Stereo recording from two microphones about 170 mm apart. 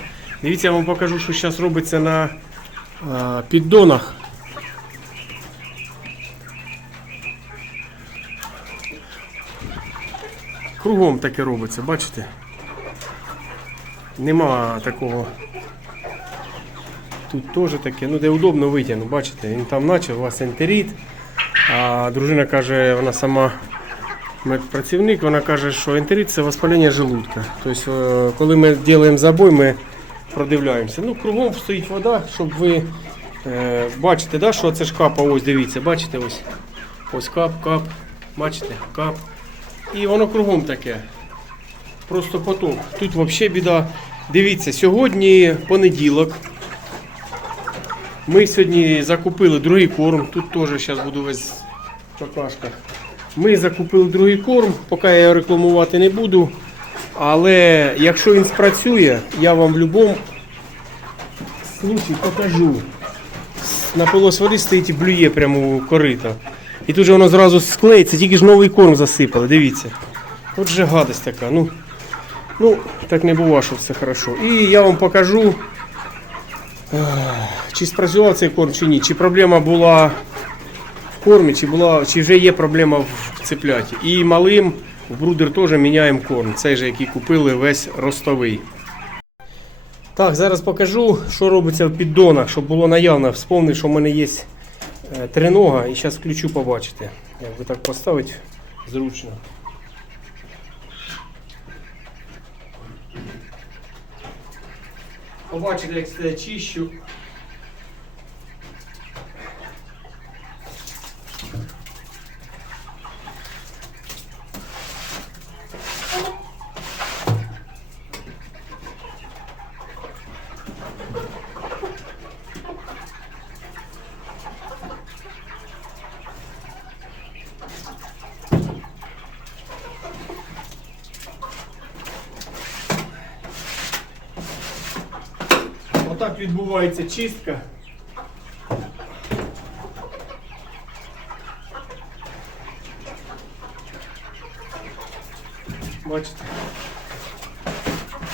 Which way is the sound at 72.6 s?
10° right (ahead or behind).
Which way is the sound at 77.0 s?
25° left (ahead or behind).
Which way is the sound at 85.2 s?
10° left (ahead or behind).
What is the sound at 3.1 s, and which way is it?
Speech, 20° right (ahead or behind).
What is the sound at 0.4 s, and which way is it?
Speech, centre (ahead or behind).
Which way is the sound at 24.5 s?
5° left (ahead or behind).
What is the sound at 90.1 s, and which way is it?
Speech, 20° left (ahead or behind).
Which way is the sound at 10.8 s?
10° right (ahead or behind).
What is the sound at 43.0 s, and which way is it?
Speech, centre (ahead or behind).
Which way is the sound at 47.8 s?
15° left (ahead or behind).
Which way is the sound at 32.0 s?
25° right (ahead or behind).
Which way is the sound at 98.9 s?
40° left (ahead or behind).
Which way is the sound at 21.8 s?
15° right (ahead or behind).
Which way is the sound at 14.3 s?
10° right (ahead or behind).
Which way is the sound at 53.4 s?
10° left (ahead or behind).